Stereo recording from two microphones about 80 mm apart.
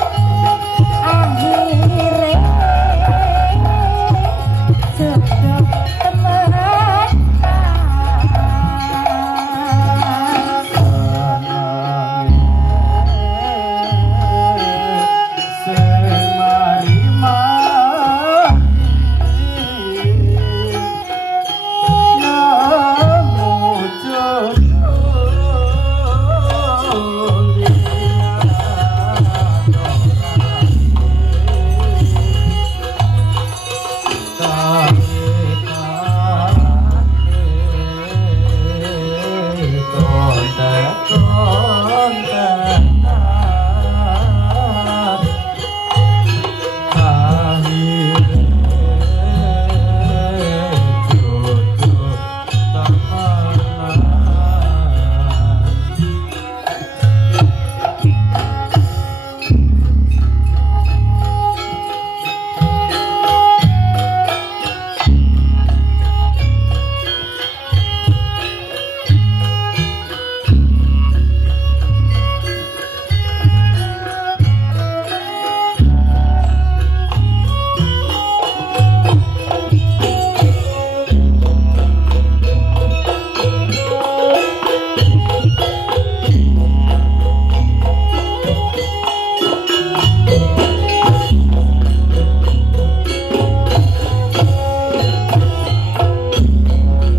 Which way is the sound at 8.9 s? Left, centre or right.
Left.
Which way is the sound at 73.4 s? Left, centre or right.
Left.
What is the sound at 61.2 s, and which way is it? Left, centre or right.
Music, left.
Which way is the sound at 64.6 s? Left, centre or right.
Left.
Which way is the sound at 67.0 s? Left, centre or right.
Left.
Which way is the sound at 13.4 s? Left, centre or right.
Left.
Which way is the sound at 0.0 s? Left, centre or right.
Left.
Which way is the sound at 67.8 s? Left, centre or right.
Centre.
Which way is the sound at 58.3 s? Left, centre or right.
Left.